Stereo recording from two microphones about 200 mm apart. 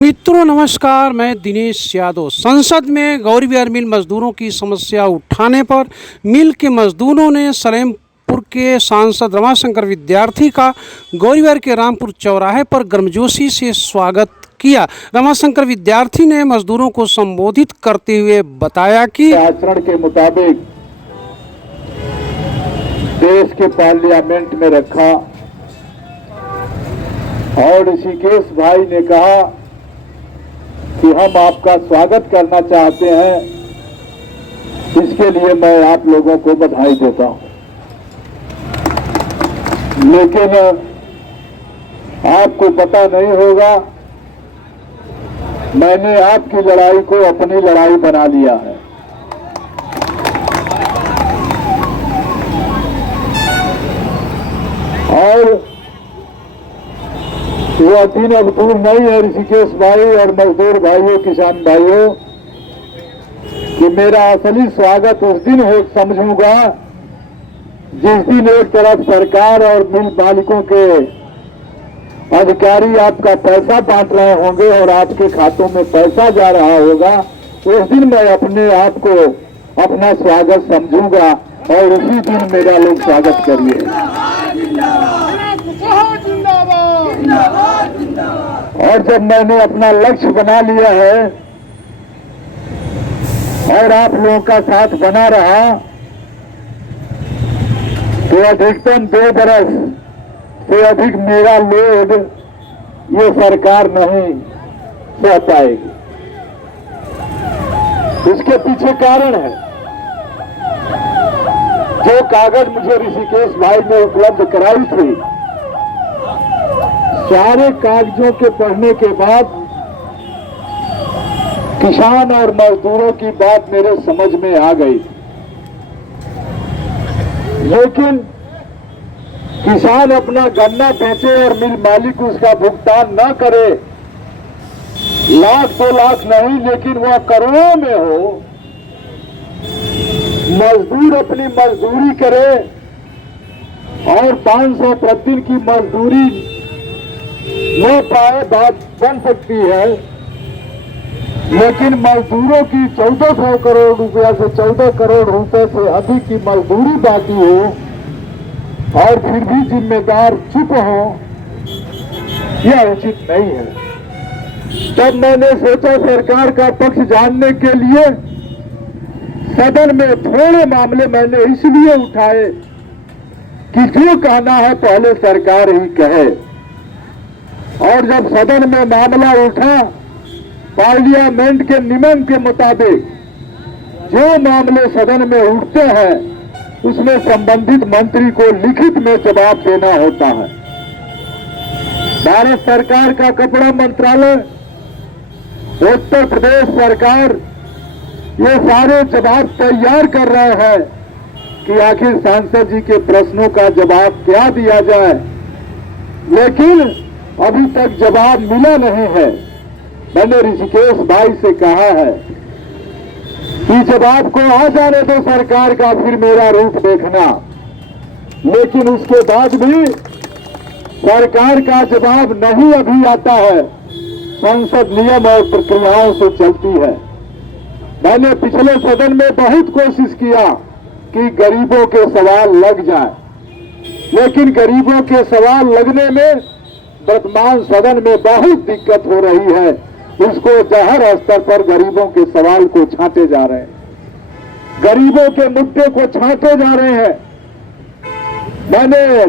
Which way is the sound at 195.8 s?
50° left (ahead or behind).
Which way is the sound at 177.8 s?
45° left (ahead or behind).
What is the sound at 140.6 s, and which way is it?
A man's voice, 35° left (ahead or behind).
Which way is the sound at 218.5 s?
35° left (ahead or behind).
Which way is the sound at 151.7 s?
30° left (ahead or behind).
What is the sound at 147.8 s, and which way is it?
A man's voice, 40° left (ahead or behind).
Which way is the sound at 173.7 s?
50° left (ahead or behind).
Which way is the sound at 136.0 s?
35° left (ahead or behind).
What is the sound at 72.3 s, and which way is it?
A man's voice, 40° left (ahead or behind).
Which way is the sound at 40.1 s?
35° left (ahead or behind).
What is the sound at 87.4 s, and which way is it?
Speech, 10° left (ahead or behind).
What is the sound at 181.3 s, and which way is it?
A man's voice, 50° left (ahead or behind).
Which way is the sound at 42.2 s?
40° left (ahead or behind).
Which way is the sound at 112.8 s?
45° left (ahead or behind).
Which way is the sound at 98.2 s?
50° left (ahead or behind).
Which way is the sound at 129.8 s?
45° left (ahead or behind).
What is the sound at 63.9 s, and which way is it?
A man's voice, 45° left (ahead or behind).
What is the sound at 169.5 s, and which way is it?
A man's voice, 45° left (ahead or behind).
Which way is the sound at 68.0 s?
40° left (ahead or behind).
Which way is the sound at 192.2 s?
55° left (ahead or behind).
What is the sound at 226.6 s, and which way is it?
Speech, 40° left (ahead or behind).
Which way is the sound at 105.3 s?
30° left (ahead or behind).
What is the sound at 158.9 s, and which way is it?
A man's voice, 30° left (ahead or behind).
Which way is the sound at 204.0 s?
45° left (ahead or behind).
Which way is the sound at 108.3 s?
45° left (ahead or behind).